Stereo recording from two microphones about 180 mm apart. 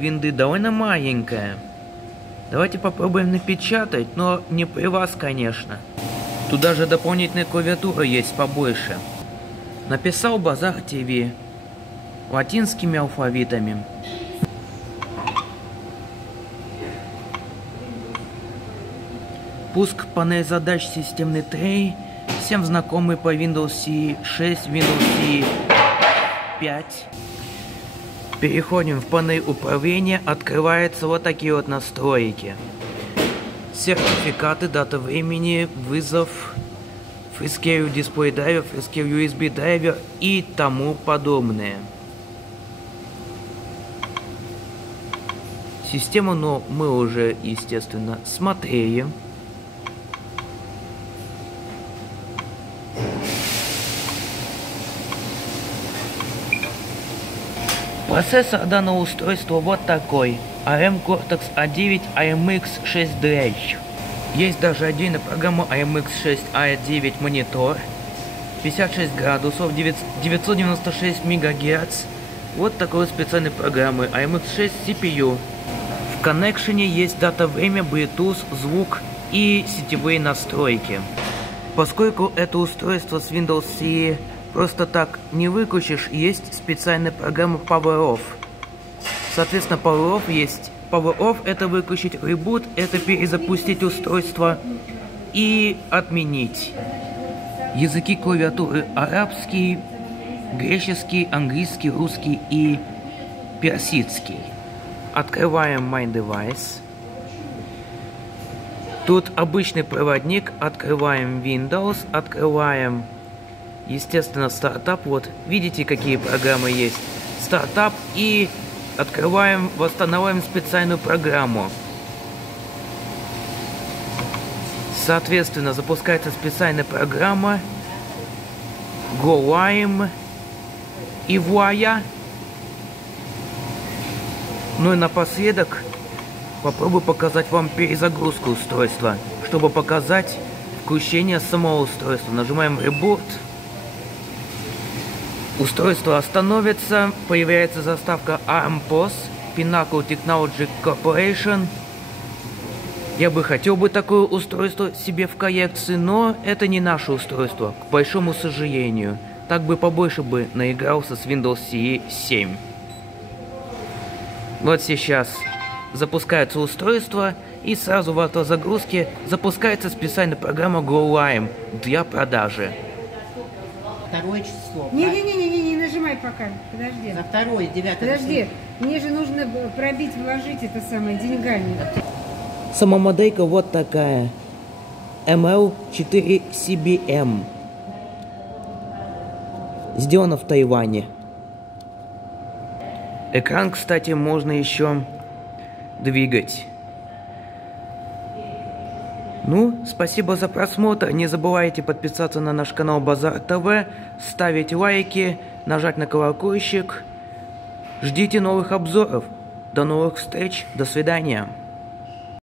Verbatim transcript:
Винды довольно маленькая. Давайте попробуем напечатать, но не при вас, конечно. Тут даже дополнительная клавиатура есть побольше. Написал Базар ТВ латинскими алфавитами. Пуск панель задач системный трей. Всем знакомый по Windows си шесть, Windows си пять. Переходим в панель управления, открываются вот такие вот настройки. Сертификаты, дата времени, вызов, FreeScale Display Driver, FreeScale ю эс би Driver и тому подобное. Систему, но мы уже, естественно, смотрели. Процессор данного устройства вот такой. эй эм Cortex а девять эй эм икс шесть ди. Есть даже отдельная программа эй эм икс шесть а девять монитор. пятьдесят шесть градусов, девятьсот девяносто шесть мегагерц. Вот такой специальной программы эй эм икс шесть си пи ю. В коннекшене есть дата, время, Bluetooth, звук и сетевые настройки. Поскольку это устройство с Windows си просто так не выключишь, есть специальная программа Power Off. Соответственно, Power Off есть. Power Off — это выключить reboot, это перезапустить устройство и отменить. Языки клавиатуры: арабский, греческий, английский, русский и персидский. Открываем My Device. Тут обычный проводник. Открываем Windows, открываем, естественно, стартап. Вот, видите, какие программы есть. Стартап, и открываем, восстанавливаем специальную программу. Соответственно, запускается специальная программа. Go Lime. И вуаля. Ну и напоследок попробую показать вам перезагрузку устройства, чтобы показать включение самого устройства. Нажимаем Reboot. Устройство остановится, появляется заставка ARMPOS, Pinnacle Technology Corporation. Я бы хотел бы такое устройство себе в коллекции, но это не наше устройство, к большому сожалению. Так бы побольше бы наигрался с Windows си семь. Вот сейчас запускается устройство, и сразу в автозагрузке запускается специальная программа Go Lime для продажи. Второе число. Не-не-не, не нажимай пока, подожди. За второе, девятое. Подожди, мне же нужно пробить, вложить это самое деньгами. Сама моделька вот такая. эм эл четыре си би эм. Сделана в Тайване. Экран, кстати, можно еще двигать. Ну, спасибо за просмотр. Не забывайте подписаться на наш канал Базар ТВ, ставить лайки, нажать на колокольчик. Ждите новых обзоров. До новых встреч. До свидания.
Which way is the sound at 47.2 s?
5° left (ahead or behind).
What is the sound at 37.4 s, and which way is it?
Speech, 5° left (ahead or behind).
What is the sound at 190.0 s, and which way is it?
Speech, 35° right (ahead or behind).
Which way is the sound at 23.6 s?
10° left (ahead or behind).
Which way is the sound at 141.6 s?
10° left (ahead or behind).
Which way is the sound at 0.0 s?
5° left (ahead or behind).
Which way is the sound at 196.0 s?
5° left (ahead or behind).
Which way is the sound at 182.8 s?
35° right (ahead or behind).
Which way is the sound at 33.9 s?
Centre (ahead or behind).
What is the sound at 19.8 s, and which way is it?
A man's voice, centre (ahead or behind).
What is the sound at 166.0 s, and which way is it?
Speech, 5° left (ahead or behind).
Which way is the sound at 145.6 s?
5° left (ahead or behind).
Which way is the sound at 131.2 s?
5° left (ahead or behind).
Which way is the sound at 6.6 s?
5° left (ahead or behind).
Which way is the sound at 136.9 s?
10° left (ahead or behind).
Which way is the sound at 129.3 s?
5° left (ahead or behind).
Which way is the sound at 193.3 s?
5° left (ahead or behind).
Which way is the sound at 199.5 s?
10° left (ahead or behind).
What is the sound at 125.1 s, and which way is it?
Speech, 5° left (ahead or behind).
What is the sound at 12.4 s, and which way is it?
A man's voice, 5° left (ahead or behind).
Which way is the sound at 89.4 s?
15° left (ahead or behind).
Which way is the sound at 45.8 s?
10° left (ahead or behind).